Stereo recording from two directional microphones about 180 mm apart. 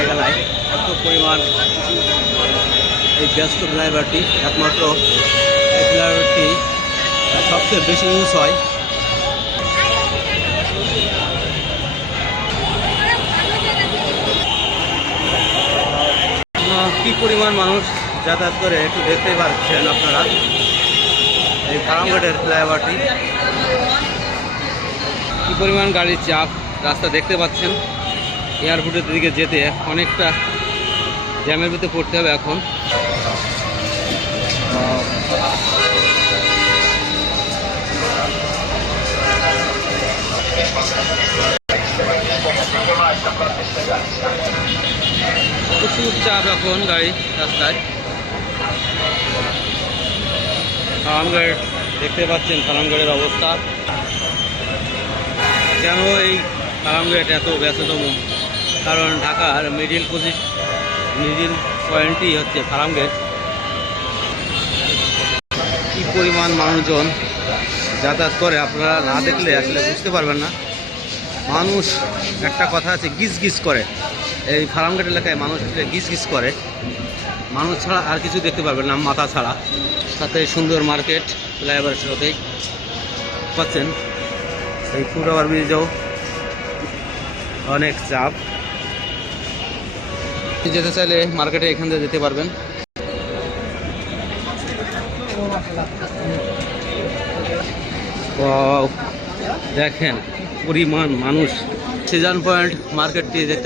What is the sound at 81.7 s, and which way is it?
A man's voice, 5° right (ahead or behind).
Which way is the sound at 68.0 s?
5° right (ahead or behind).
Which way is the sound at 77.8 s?
5° right (ahead or behind).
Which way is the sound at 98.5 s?
Centre (ahead or behind).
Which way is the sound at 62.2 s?
5° right (ahead or behind).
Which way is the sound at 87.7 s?
5° right (ahead or behind).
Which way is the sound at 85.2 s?
10° right (ahead or behind).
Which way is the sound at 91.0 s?
5° right (ahead or behind).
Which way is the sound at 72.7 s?
20° right (ahead or behind).